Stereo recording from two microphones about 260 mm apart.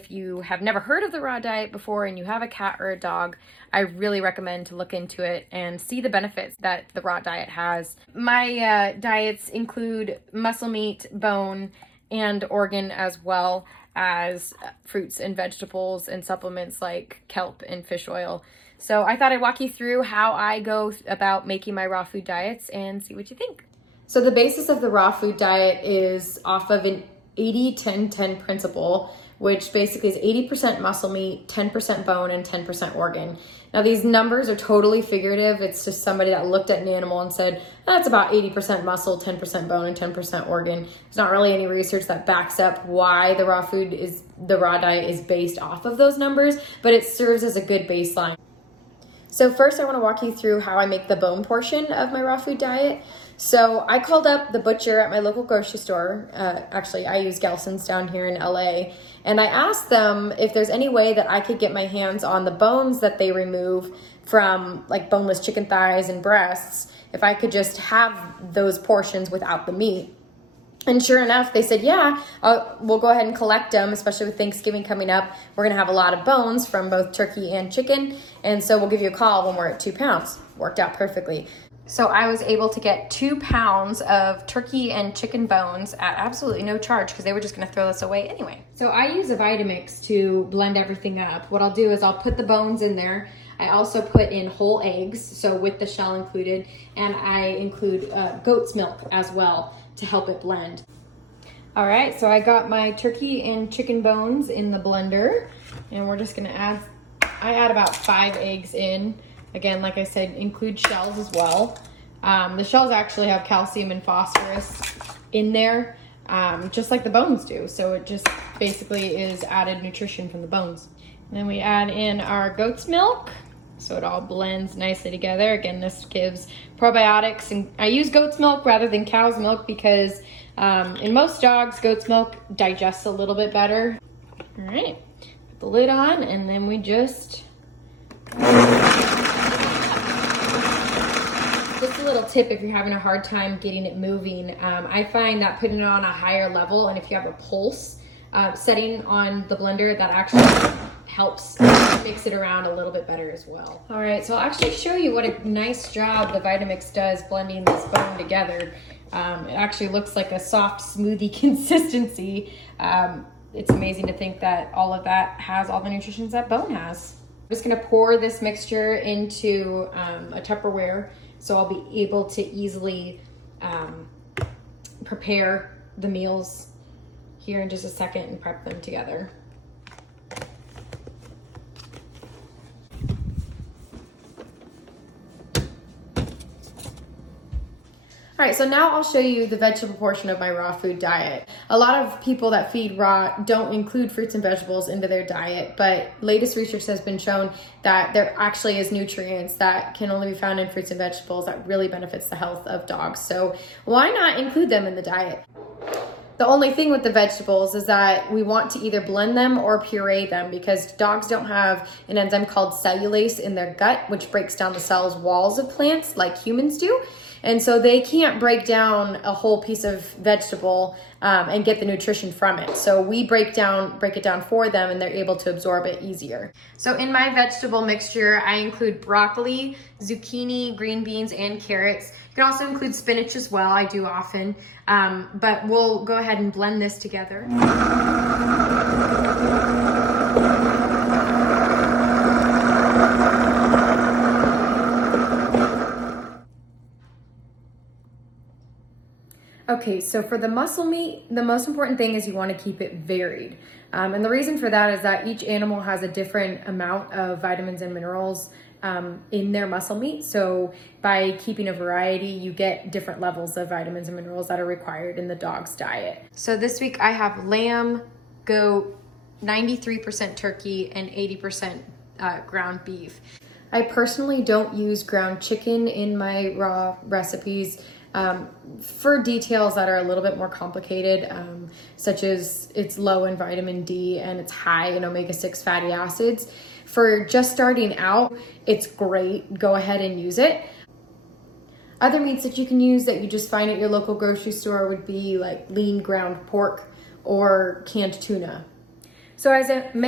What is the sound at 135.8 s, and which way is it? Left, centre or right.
A woman's voice, left.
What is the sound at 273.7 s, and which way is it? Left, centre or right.
A woman's voice, centre.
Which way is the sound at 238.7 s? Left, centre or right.
Centre.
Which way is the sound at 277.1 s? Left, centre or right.
Centre.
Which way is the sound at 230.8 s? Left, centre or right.
Centre.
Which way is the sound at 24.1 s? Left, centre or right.
Centre.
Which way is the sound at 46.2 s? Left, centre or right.
Left.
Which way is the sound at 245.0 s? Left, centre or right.
Centre.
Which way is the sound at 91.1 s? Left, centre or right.
Right.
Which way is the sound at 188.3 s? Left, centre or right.
Centre.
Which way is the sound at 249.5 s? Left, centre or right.
Centre.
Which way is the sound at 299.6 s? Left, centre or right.
Centre.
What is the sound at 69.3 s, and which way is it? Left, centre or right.
A woman's voice, centre.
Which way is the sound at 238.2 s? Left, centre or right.
Centre.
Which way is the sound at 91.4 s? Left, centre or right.
Centre.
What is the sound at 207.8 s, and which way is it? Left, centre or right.
A woman's voice, centre.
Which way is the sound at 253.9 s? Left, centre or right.
Centre.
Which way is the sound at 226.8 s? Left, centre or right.
Centre.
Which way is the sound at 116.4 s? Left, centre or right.
Centre.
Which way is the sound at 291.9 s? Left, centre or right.
Centre.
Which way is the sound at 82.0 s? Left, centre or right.
Centre.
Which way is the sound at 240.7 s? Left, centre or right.
Centre.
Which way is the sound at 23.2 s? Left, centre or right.
Centre.